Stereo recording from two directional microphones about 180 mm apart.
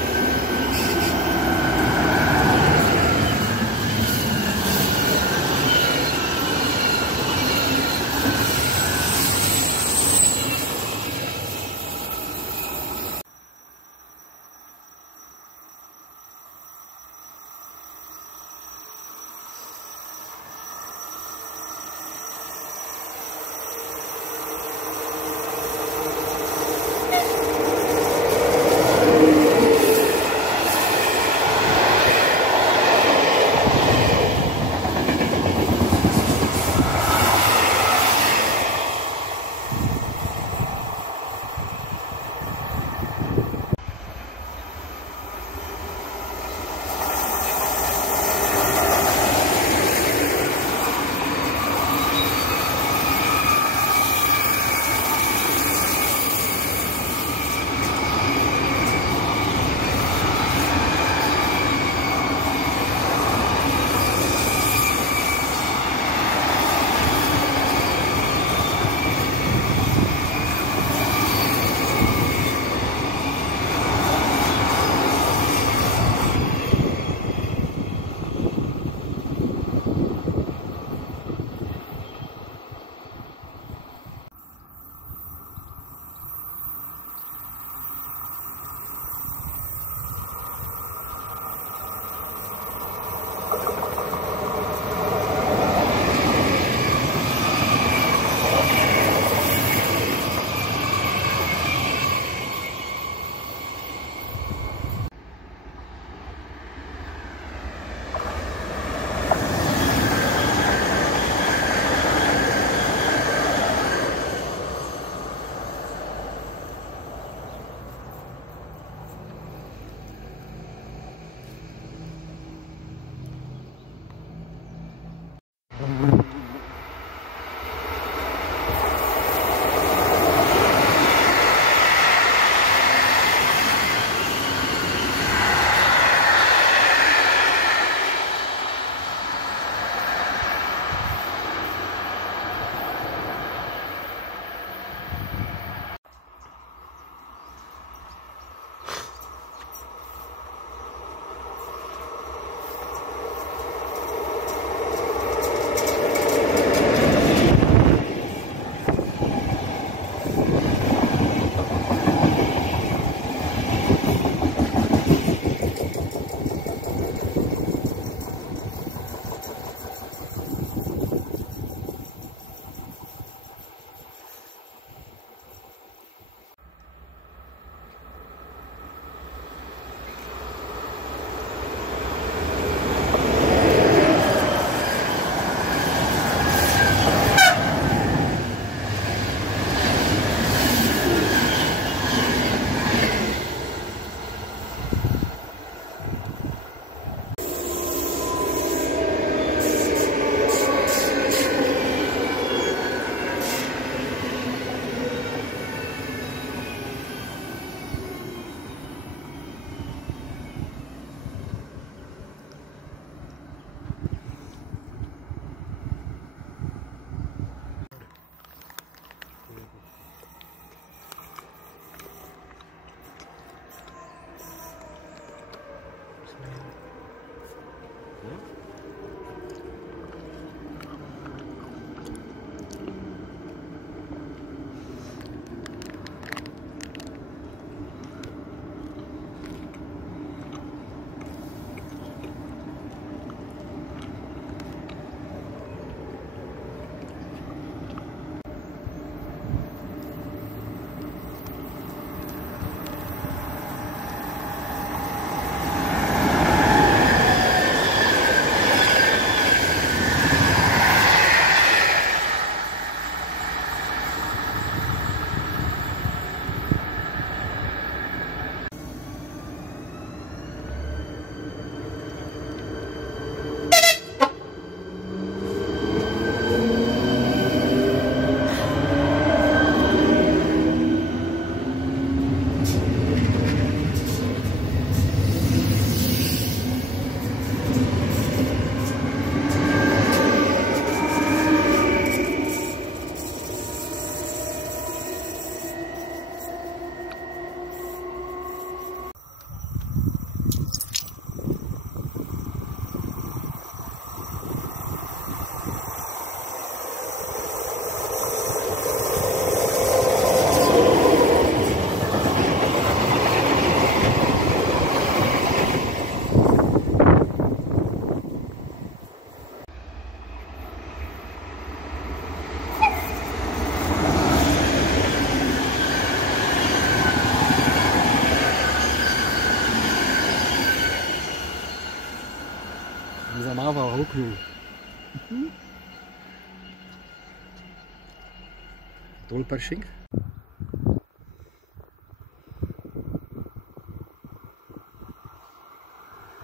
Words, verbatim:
Dieser Marva Ruklu. Dolpersching.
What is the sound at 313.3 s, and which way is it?
Train, 45° right (ahead or behind).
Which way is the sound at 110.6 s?
55° left (ahead or behind).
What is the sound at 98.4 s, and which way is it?
Train, 40° right (ahead or behind).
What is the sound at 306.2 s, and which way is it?
Train, 40° right (ahead or behind).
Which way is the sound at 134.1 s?
40° left (ahead or behind).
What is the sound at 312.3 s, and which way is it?
Train, 45° right (ahead or behind).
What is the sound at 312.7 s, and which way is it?
Train, 30° right (ahead or behind).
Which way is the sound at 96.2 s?
50° right (ahead or behind).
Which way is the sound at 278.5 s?
5° right (ahead or behind).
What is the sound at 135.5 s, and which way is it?
Vehicle, 30° left (ahead or behind).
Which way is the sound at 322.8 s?
Centre (ahead or behind).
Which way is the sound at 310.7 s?
45° right (ahead or behind).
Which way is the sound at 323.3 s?
5° left (ahead or behind).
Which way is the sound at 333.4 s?
30° right (ahead or behind).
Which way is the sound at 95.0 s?
20° right (ahead or behind).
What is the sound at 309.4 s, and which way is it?
Engine, 40° right (ahead or behind).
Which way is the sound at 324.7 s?
55° left (ahead or behind).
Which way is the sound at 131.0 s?
50° left (ahead or behind).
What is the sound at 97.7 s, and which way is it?
Train, 50° right (ahead or behind).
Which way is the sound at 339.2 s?
55° right (ahead or behind).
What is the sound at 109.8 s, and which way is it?
Vehicle, 45° left (ahead or behind).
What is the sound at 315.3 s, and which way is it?
Waves, 45° right (ahead or behind).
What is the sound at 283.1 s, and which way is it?
Vehicle, 50° right (ahead or behind).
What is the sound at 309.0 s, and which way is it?
Vehicle, 40° right (ahead or behind).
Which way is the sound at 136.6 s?
50° left (ahead or behind).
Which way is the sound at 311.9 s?
35° right (ahead or behind).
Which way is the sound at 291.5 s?
45° right (ahead or behind).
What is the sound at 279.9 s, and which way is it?
Train, 45° right (ahead or behind).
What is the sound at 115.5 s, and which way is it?
Train, 55° left (ahead or behind).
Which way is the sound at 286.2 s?
45° right (ahead or behind).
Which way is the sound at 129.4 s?
30° left (ahead or behind).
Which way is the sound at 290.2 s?
45° right (ahead or behind).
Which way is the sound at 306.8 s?
40° right (ahead or behind).